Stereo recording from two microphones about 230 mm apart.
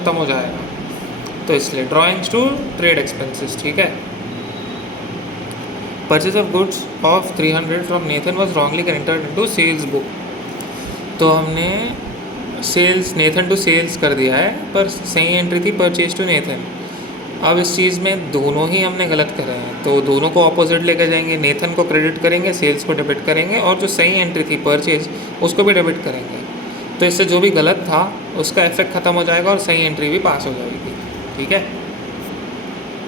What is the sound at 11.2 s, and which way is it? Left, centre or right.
Speech, centre.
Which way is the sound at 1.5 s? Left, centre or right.
Centre.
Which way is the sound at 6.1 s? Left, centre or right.
Centre.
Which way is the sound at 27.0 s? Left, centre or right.
Right.